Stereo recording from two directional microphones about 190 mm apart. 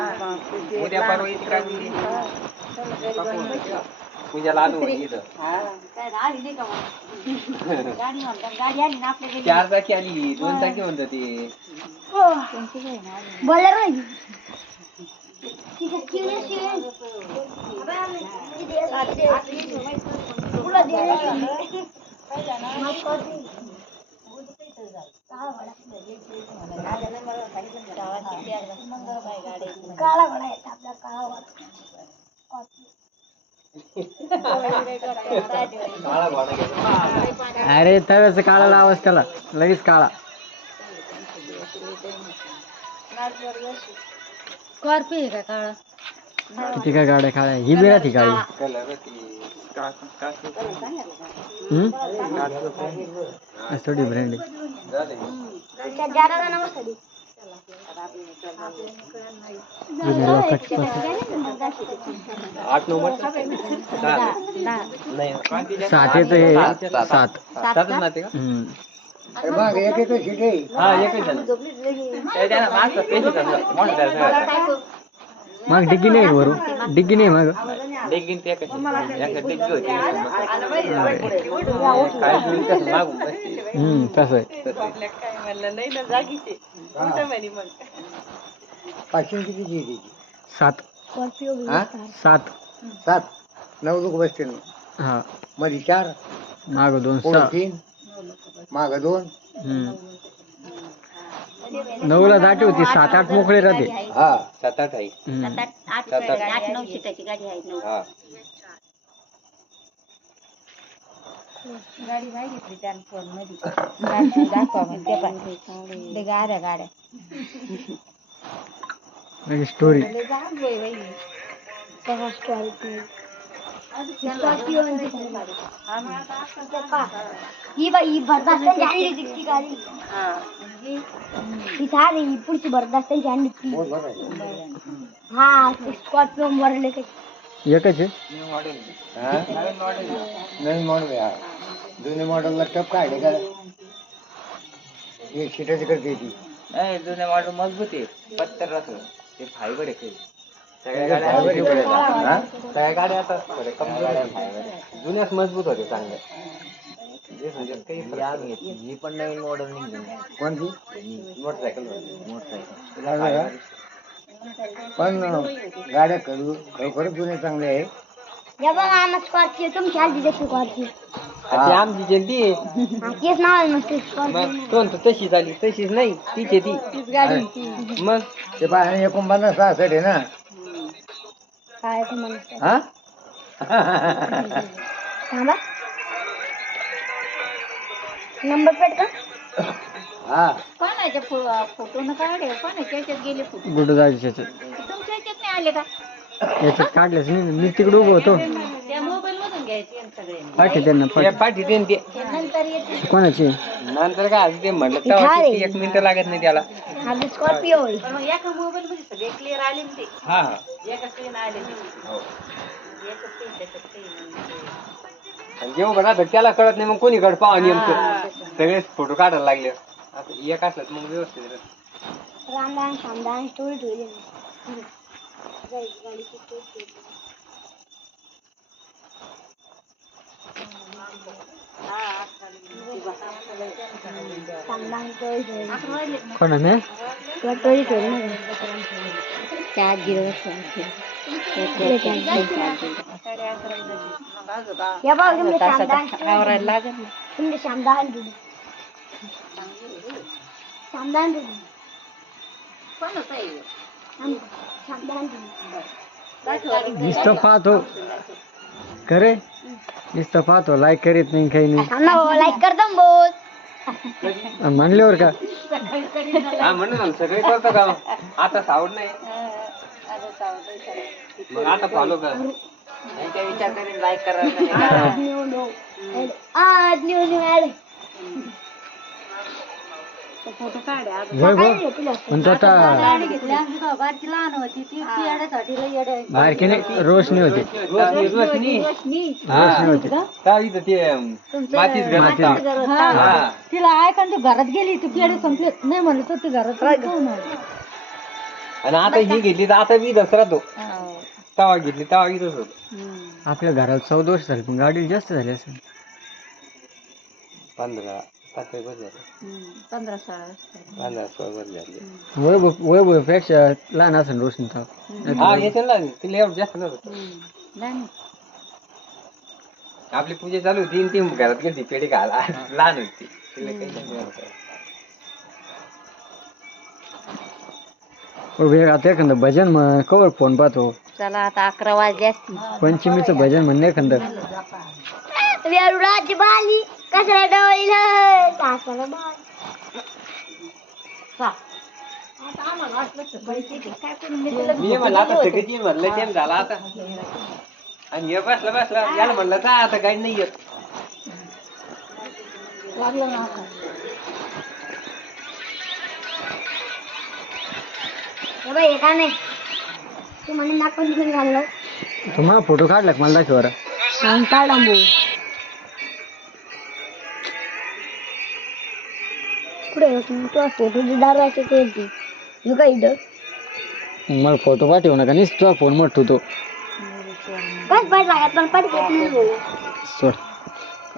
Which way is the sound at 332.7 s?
60° left (ahead or behind).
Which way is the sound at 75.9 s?
80° left.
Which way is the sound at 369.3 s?
10° left (ahead or behind).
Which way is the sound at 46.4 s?
75° left (ahead or behind).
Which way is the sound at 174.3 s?
25° left (ahead or behind).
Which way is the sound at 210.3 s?
30° left (ahead or behind).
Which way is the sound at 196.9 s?
80° left.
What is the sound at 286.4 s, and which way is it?
Speech, 70° left (ahead or behind).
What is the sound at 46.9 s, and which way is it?
Speech, 75° left (ahead or behind).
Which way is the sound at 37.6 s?
55° left (ahead or behind).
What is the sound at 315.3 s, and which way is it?
Speech, 35° left (ahead or behind).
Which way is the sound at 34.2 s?
30° left (ahead or behind).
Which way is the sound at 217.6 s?
5° left (ahead or behind).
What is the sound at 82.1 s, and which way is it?
Speech, 15° right (ahead or behind).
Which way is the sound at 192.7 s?
10° left (ahead or behind).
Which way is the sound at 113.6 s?
5° left (ahead or behind).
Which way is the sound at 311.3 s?
30° left (ahead or behind).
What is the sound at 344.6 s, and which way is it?
Speech, 25° left (ahead or behind).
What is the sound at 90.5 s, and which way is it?
Speech, 90° left.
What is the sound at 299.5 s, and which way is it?
Speech, 35° left (ahead or behind).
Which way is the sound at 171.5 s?
15° left (ahead or behind).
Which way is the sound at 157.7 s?
15° left (ahead or behind).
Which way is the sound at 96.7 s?
70° left (ahead or behind).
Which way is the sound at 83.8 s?
70° left (ahead or behind).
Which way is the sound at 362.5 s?
75° left (ahead or behind).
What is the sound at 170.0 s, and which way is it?
A man's voice, 10° left (ahead or behind).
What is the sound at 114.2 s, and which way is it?
Speech, 20° left (ahead or behind).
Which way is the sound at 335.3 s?
Centre (ahead or behind).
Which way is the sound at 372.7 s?
65° left (ahead or behind).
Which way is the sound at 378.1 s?
20° right (ahead or behind).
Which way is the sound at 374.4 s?
60° left (ahead or behind).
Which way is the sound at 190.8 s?
20° left (ahead or behind).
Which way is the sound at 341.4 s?
10° left (ahead or behind).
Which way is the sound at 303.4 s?
70° left (ahead or behind).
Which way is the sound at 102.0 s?
80° left.